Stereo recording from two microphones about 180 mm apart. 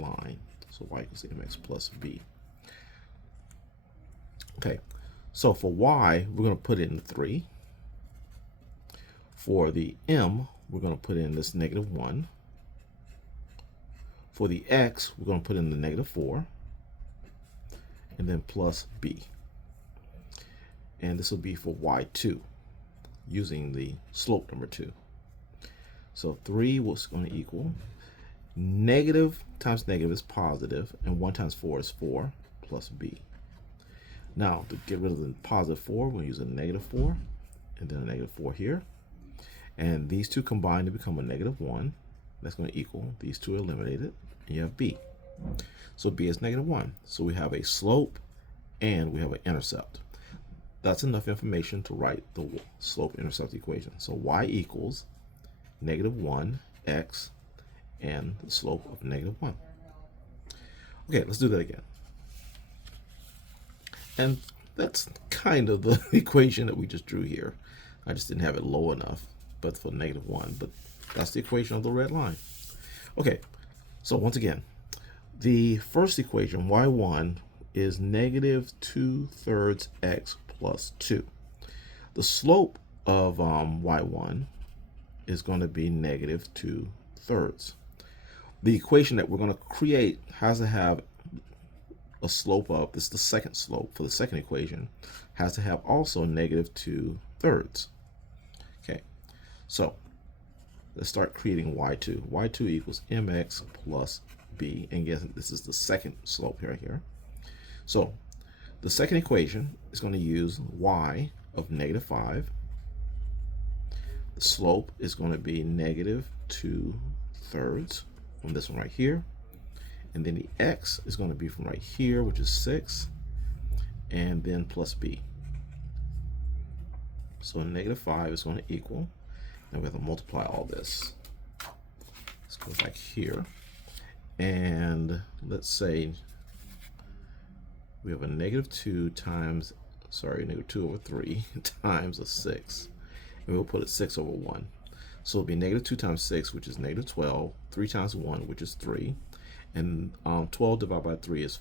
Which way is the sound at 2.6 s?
60° left (ahead or behind).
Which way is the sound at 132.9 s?
65° left (ahead or behind).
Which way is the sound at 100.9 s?
55° left (ahead or behind).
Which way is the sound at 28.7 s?
55° left (ahead or behind).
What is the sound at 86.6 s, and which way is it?
Speech, 55° left (ahead or behind).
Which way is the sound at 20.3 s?
55° left (ahead or behind).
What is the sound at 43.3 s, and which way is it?
Speech, 55° left (ahead or behind).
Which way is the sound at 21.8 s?
55° left (ahead or behind).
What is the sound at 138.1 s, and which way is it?
Speech, 60° left (ahead or behind).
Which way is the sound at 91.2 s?
55° left (ahead or behind).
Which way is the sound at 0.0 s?
55° left (ahead or behind).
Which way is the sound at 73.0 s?
65° left (ahead or behind).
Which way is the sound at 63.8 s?
65° left (ahead or behind).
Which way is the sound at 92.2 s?
55° left (ahead or behind).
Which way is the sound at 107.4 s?
60° left (ahead or behind).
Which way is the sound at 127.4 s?
60° left (ahead or behind).